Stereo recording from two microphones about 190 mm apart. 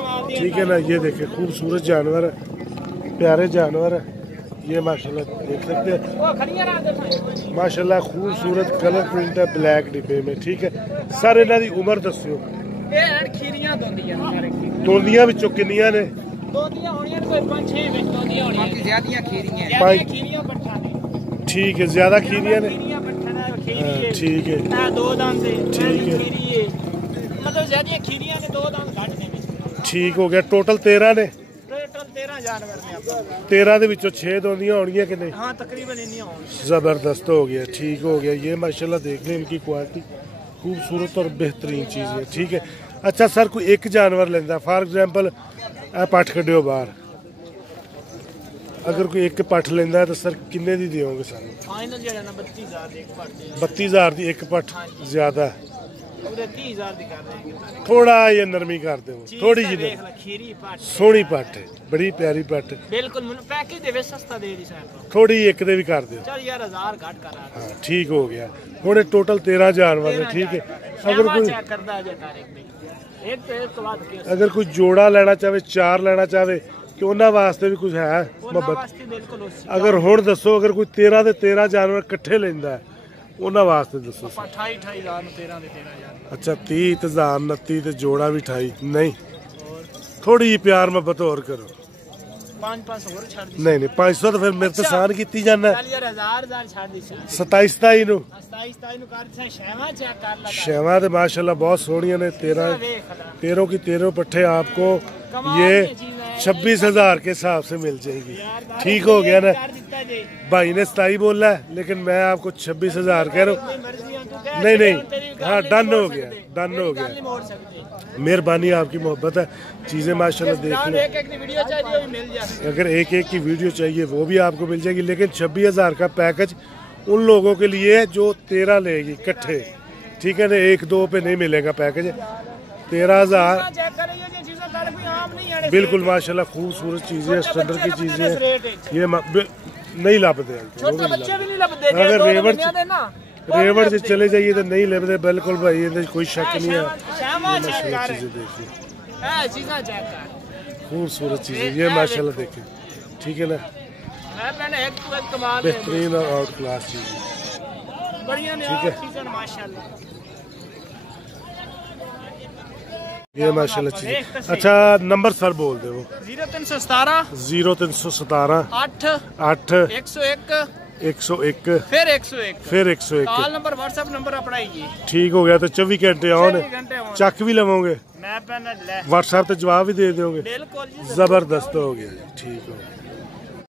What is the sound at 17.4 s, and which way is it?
Speech, 35° right (ahead or behind).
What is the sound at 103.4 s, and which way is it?
Speech, centre (ahead or behind).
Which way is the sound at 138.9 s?
5° left (ahead or behind).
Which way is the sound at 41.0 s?
Centre (ahead or behind).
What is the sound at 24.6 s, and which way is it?
Speech, 5° left (ahead or behind).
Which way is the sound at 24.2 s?
5° right (ahead or behind).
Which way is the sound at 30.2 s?
5° right (ahead or behind).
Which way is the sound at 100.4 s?
Centre (ahead or behind).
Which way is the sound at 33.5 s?
5° right (ahead or behind).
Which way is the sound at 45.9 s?
Centre (ahead or behind).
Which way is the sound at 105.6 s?
Centre (ahead or behind).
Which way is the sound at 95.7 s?
15° left (ahead or behind).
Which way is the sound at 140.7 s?
25° left (ahead or behind).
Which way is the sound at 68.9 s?
5° right (ahead or behind).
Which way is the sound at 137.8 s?
15° left (ahead or behind).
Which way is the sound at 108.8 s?
Centre (ahead or behind).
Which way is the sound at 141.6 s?
10° left (ahead or behind).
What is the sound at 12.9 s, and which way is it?
Speech, 55° left (ahead or behind).